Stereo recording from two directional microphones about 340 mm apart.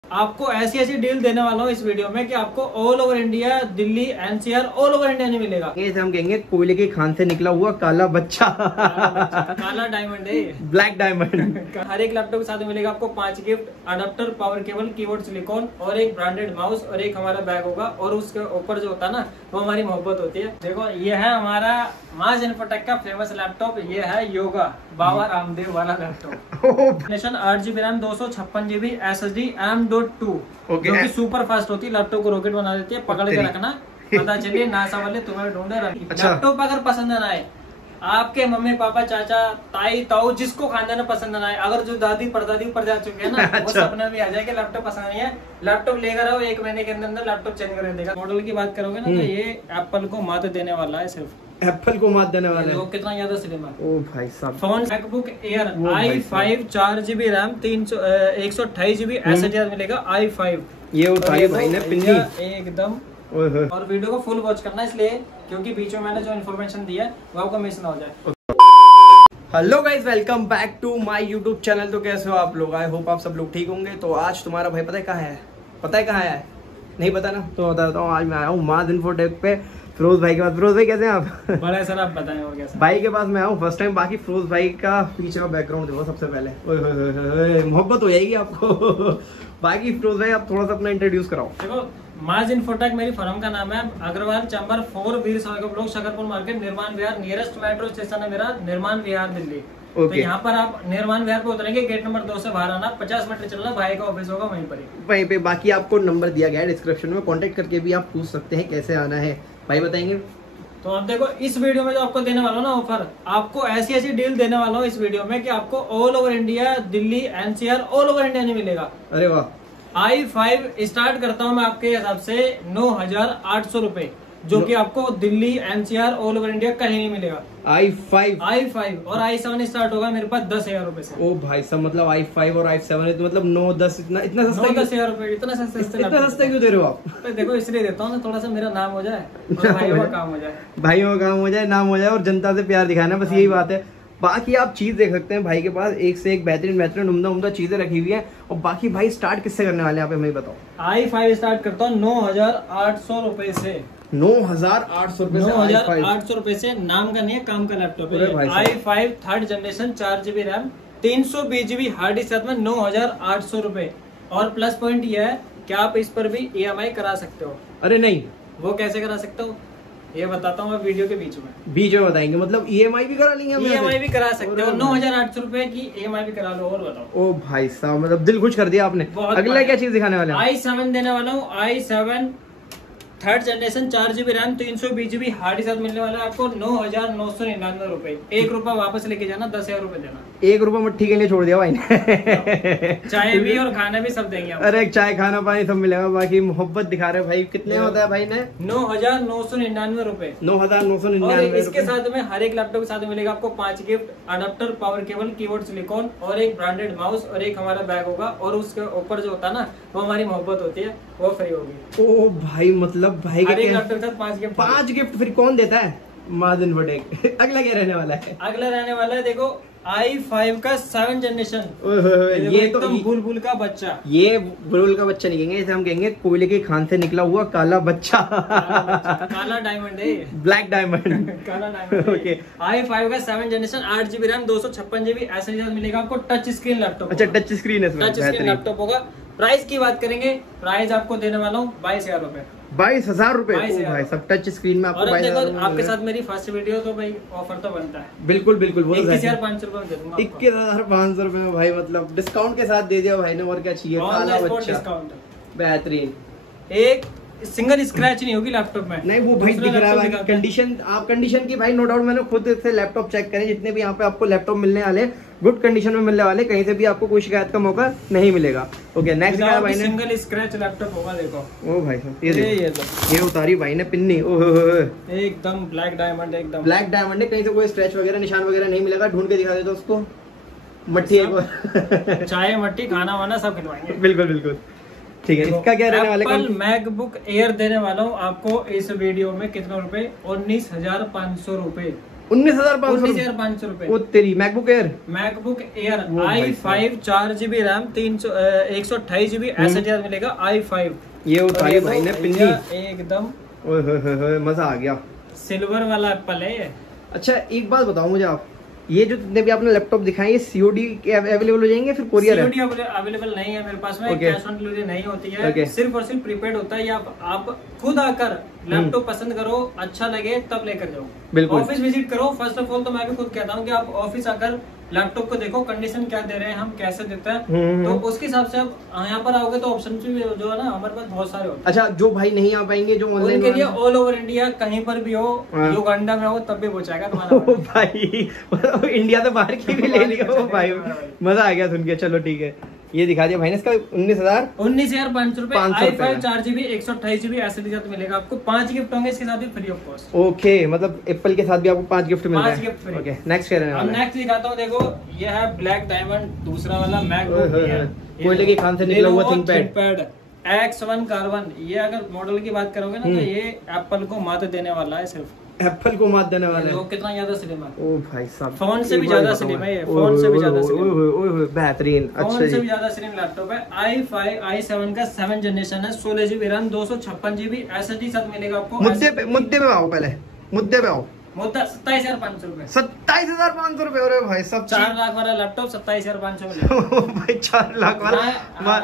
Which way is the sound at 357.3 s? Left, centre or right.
Centre.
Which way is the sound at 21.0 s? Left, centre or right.
Centre.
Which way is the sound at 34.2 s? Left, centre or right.
Centre.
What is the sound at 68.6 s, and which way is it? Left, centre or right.
Speech, centre.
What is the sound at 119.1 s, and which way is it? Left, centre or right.
Speech, centre.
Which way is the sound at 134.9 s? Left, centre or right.
Centre.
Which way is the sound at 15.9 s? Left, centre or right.
Centre.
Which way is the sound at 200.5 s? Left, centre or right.
Centre.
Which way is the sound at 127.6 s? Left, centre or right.
Centre.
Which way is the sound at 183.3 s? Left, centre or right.
Centre.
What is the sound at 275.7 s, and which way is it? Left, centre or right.
A man's voice, centre.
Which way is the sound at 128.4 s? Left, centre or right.
Centre.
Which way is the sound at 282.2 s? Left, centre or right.
Centre.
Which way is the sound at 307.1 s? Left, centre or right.
Centre.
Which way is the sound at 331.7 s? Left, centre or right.
Centre.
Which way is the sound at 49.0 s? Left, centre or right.
Centre.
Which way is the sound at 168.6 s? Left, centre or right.
Centre.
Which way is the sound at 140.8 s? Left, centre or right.
Centre.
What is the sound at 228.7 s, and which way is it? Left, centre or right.
A man's voice, centre.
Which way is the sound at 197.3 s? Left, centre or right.
Centre.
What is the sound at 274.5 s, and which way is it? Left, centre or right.
A man's voice, centre.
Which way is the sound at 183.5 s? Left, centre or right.
Centre.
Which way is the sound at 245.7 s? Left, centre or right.
Centre.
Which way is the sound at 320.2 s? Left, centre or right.
Centre.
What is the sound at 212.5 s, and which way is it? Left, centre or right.
Speech, centre.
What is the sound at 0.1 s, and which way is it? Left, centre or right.
Speech, centre.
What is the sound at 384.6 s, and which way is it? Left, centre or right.
A man's voice, centre.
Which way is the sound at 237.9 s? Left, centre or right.
Centre.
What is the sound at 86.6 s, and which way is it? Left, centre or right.
Speech, centre.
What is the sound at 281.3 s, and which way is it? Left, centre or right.
A man's voice, centre.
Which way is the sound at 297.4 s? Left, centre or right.
Centre.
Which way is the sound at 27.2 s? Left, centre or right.
Centre.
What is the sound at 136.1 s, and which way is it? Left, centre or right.
Speech, centre.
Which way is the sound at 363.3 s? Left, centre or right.
Centre.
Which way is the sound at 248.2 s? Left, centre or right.
Centre.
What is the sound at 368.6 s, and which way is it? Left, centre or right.
A man's voice, centre.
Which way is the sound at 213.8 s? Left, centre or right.
Centre.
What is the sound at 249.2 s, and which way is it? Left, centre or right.
A man's voice, centre.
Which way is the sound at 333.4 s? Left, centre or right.
Centre.